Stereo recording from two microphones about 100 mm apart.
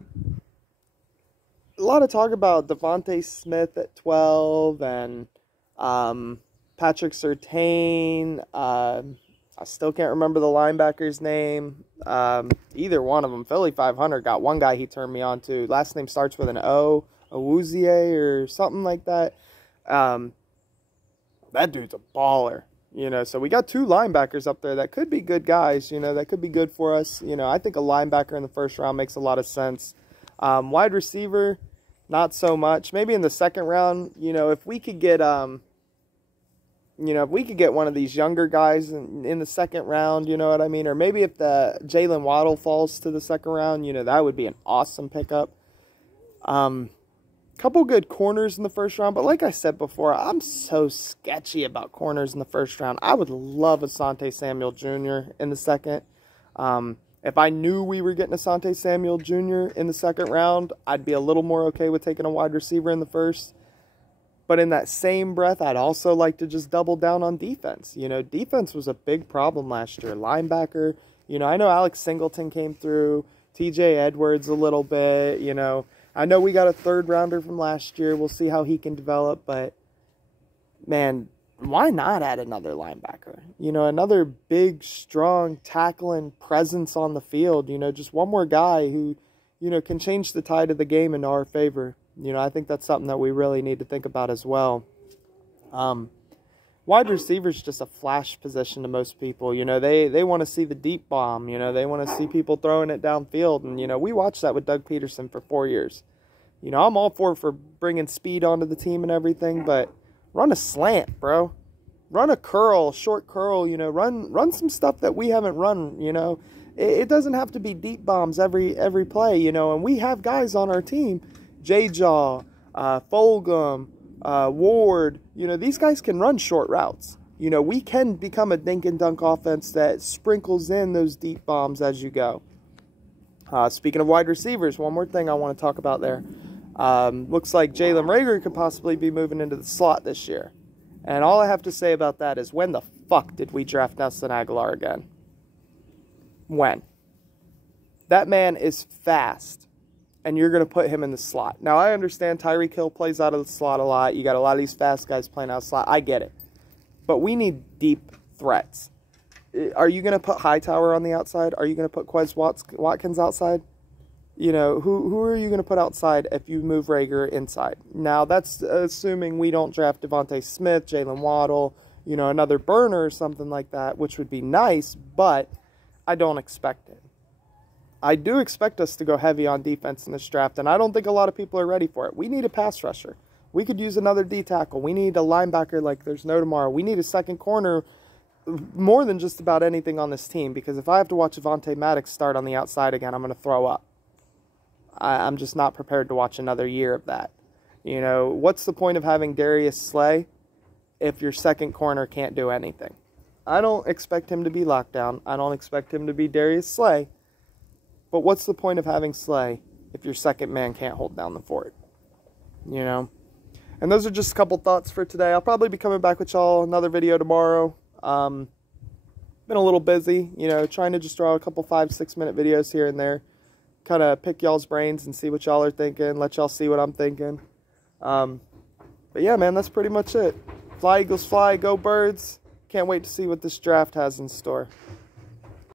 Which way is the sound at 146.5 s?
50° left (ahead or behind).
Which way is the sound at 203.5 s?
40° left (ahead or behind).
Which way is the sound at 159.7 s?
40° left (ahead or behind).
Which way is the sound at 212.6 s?
50° left (ahead or behind).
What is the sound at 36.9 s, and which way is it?
Speech, 50° left (ahead or behind).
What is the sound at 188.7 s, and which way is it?
Speech, 45° left (ahead or behind).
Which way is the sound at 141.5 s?
40° left (ahead or behind).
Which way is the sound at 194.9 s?
40° left (ahead or behind).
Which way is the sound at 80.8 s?
45° left (ahead or behind).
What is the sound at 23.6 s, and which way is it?
Speech, 45° left (ahead or behind).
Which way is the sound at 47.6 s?
50° left (ahead or behind).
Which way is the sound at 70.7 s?
50° left (ahead or behind).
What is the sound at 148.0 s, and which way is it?
Speech, 40° left (ahead or behind).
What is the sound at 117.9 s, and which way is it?
Speech, 40° left (ahead or behind).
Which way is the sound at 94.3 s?
50° left (ahead or behind).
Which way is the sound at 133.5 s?
40° left (ahead or behind).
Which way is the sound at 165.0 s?
45° left (ahead or behind).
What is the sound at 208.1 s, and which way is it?
Speech, 45° left (ahead or behind).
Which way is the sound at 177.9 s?
40° left (ahead or behind).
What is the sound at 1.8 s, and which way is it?
Speech, 40° left (ahead or behind).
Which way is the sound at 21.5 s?
45° left (ahead or behind).